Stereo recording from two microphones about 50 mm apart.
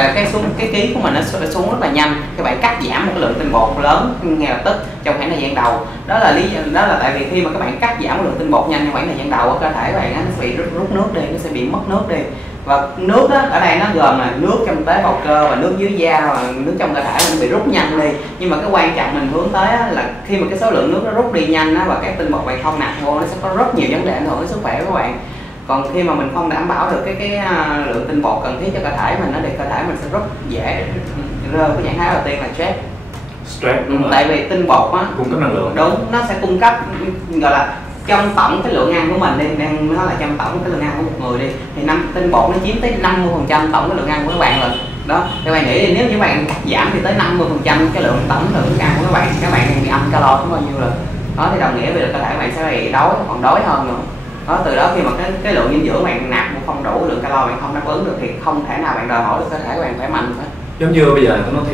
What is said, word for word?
Cái xuống cái ký của mình nó xuống rất là nhanh, các bạn cắt giảm một cái lượng tinh bột lớn ngay lập tức trong khoảng thời gian đầu. Đó là lý đó là tại vì khi mà các bạn cắt giảm một lượng tinh bột nhanh trong khoảng thời gian đầu, cơ thể bạn nó sẽ bị rút, rút nước đi, nó sẽ bị mất nước đi. Và nước đó, ở đây nó gồm là nước trong tế bào cơ và nước dưới da và nước trong cơ thể nó bị rút nhanh đi. Nhưng mà cái quan trọng mình hướng tới là khi mà cái số lượng nước nó rút đi nhanh và các tinh bột bạn không nạp vô, nó sẽ có rất nhiều vấn đề ảnh hưởng đến sức khỏe của các bạn. Còn khi mà mình không đảm bảo được cái cái lượng tinh bột cần thiết cho cơ thể mình, nó thì cơ thể mình sẽ rất dễ rơi cái trạng thái đầu tiên là stress. Stress đúng rồi. Tại vì tinh bột á cung cấp năng lượng. Đúng, nó sẽ cung cấp gọi là trong tổng cái lượng ăn của mình đi, đang nó là trong tổng cái lượng ăn của một người đi, thì năm tinh bột nó chiếm tới năm mươi phần trăm tổng cái lượng ăn của các bạn rồi. Đó, các bạn nghĩ đi, nếu như các bạn giảm thì tới năm mươi phần trăm cái lượng tổng lượng ăn của các bạn, các bạn bị âm calo không bao nhiêu rồi. Đó thì đồng nghĩa với cơ thể các bạn sẽ bị đói, còn đói hơn nữa. Đó, từ đó khi mà cái cái lượng dinh dưỡng bạn nạp không đủ, lượng calo bạn không đáp ứng được thì không thể nào bạn đòi hỏi được cơ thể của bạn khỏe mạnh hết. Giống như bây giờ tôi nói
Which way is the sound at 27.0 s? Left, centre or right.
Centre.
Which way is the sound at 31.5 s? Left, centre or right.
Centre.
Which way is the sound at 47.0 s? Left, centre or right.
Left.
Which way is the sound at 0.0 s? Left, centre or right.
Centre.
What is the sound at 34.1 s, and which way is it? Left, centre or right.
Speech, centre.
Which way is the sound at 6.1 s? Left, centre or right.
Left.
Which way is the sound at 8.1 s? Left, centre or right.
Left.